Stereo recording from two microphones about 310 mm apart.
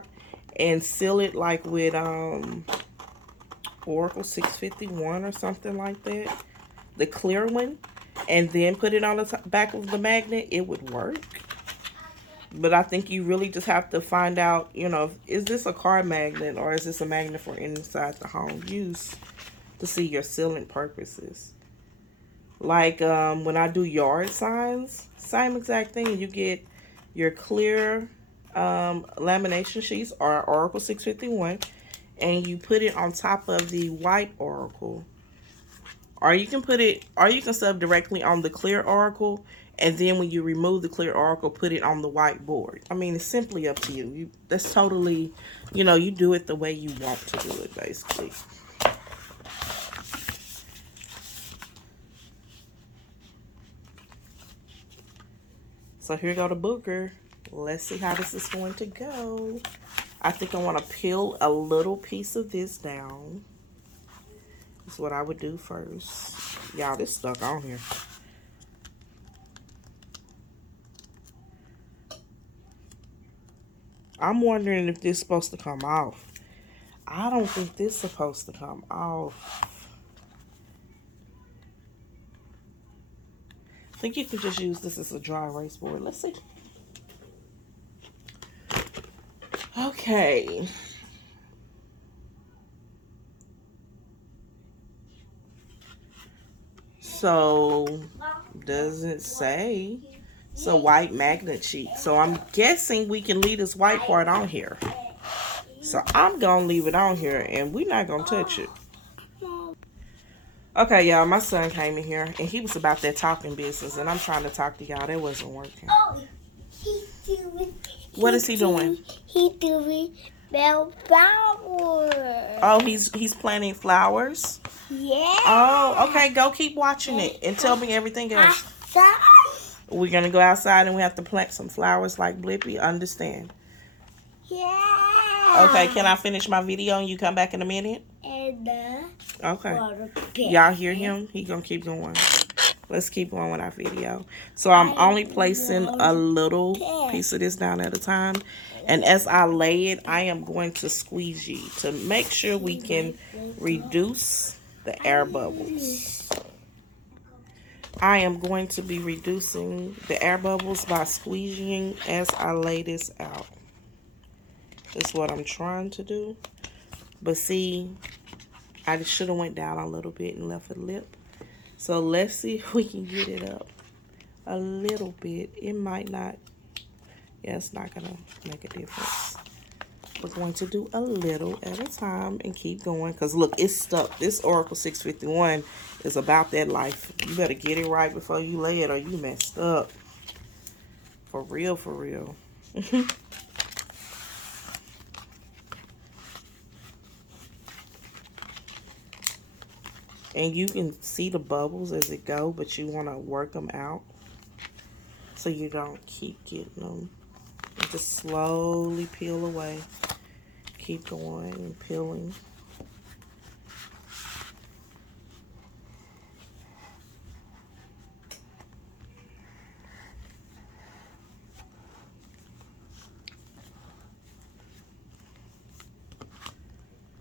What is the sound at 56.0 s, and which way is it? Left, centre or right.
Speech, centre.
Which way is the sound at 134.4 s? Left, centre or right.
Left.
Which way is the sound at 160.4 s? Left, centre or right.
Right.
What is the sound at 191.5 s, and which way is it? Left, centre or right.
Speech, centre.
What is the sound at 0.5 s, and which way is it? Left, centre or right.
Speech, centre.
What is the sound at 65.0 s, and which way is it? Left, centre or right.
Speech, centre.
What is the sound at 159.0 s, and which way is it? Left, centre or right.
Speech, centre.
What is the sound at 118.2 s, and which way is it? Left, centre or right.
Speech, centre.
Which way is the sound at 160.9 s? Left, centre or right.
Centre.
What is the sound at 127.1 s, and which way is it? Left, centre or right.
Speech, left.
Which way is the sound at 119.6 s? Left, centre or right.
Centre.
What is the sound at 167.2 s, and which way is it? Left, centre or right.
Speech, centre.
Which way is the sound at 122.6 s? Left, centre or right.
Centre.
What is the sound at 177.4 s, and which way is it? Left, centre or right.
Speech, centre.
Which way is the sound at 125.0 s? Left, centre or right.
Left.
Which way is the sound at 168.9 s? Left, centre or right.
Centre.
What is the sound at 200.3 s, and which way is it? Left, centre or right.
Speech, centre.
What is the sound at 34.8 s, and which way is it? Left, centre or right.
Speech, right.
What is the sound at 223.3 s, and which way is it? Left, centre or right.
Biting, centre.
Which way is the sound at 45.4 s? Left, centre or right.
Centre.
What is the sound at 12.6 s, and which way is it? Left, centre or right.
Speech, centre.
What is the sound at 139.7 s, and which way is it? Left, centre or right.
Speech, left.